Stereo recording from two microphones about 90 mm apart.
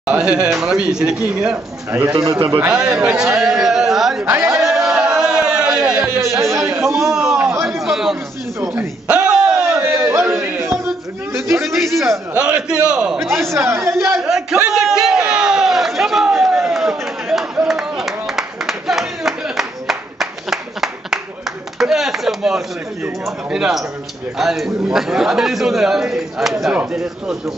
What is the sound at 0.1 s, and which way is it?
Speech, 10° right (ahead or behind).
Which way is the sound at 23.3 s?
5° right (ahead or behind).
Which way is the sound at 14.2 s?
5° right (ahead or behind).